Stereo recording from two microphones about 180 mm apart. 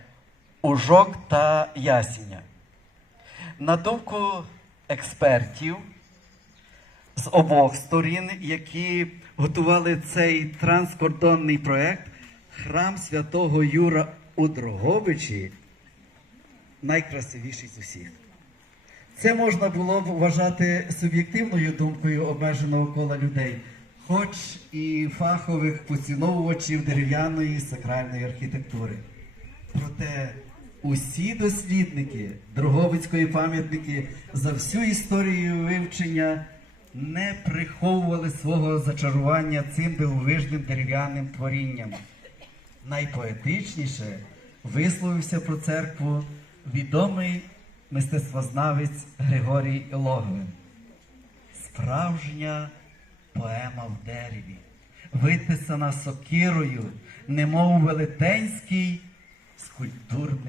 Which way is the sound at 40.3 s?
30° right (ahead or behind).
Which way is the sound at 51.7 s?
35° right (ahead or behind).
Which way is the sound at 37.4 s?
60° right (ahead or behind).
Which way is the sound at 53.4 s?
50° right (ahead or behind).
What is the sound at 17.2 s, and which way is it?
A man's voice, 80° right.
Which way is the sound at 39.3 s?
45° right (ahead or behind).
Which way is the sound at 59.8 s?
30° right (ahead or behind).